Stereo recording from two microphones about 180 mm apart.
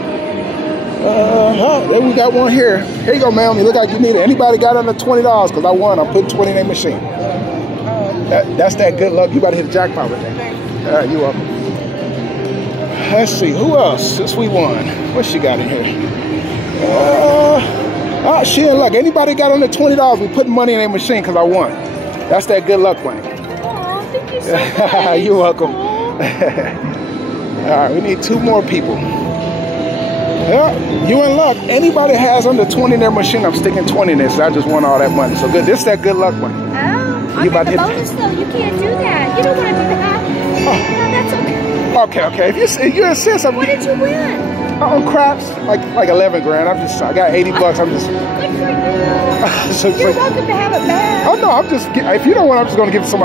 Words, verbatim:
Uh-huh. Then we got one here. Here you go, ma'am. You look like you need it. Anybody got under twenty dollars? Because I won. I'm putting twenty in their machine. That, that's that good luck. You about to hit the jackpot with that. All right, you up. Let's see. Who else? Since we won. What she got in here? Uh, ah, she in luck. Anybody got under twenty dollars? We putting money in their machine because I won. That's that good luck money. Oh, thank you so much. You're welcome. All right, we need two more people. Yeah, you in luck. Anybody has under twenty in their machine, I'm sticking twenty in this. So I just won all that money. So good. This is that good luck money. Oh, I'm in the bonus though. You can't do that. You don't want to do that. Oh. No, that's okay. Okay, okay. If you if you insist, I'm. What did you win? On craps, like like eleven grand. I'm just I got eighty bucks. I'm just. Good for you. so, You're so, welcome to have it back. Oh no, I'm just. If you don't want, I'm just gonna give it to somebody.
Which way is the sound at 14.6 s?
45° left (ahead or behind).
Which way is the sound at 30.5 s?
45° left (ahead or behind).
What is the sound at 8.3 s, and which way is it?
Speech, 45° left (ahead or behind).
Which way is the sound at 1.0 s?
35° left (ahead or behind).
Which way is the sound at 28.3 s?
45° left (ahead or behind).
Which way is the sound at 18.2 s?
40° left (ahead or behind).